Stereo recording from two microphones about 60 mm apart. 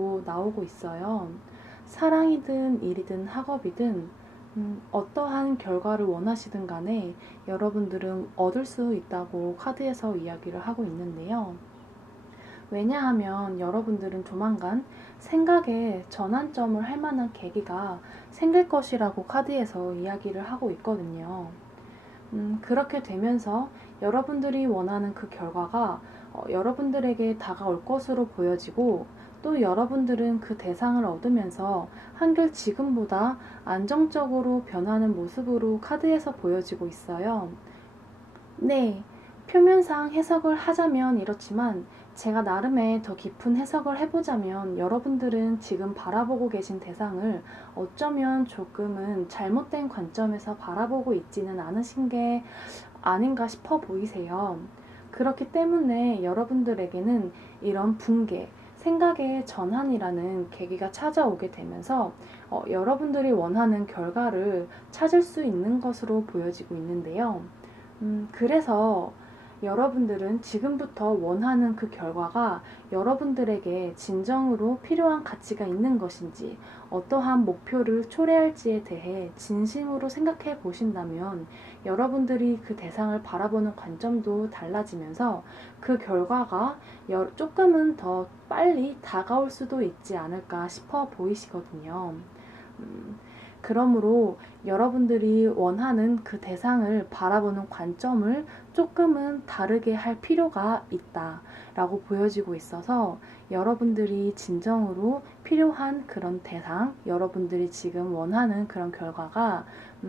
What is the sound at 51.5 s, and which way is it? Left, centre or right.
A woman's voice, right.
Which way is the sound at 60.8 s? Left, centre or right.
Right.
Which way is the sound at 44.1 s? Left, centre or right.
Right.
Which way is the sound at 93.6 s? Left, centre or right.
Right.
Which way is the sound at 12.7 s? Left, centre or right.
Right.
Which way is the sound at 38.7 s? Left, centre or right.
Right.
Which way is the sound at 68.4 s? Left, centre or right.
Right.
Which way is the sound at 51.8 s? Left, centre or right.
Right.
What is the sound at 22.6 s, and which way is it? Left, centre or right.
A woman's voice, right.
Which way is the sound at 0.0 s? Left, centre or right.
Right.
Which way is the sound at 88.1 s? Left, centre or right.
Right.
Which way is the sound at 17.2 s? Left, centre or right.
Right.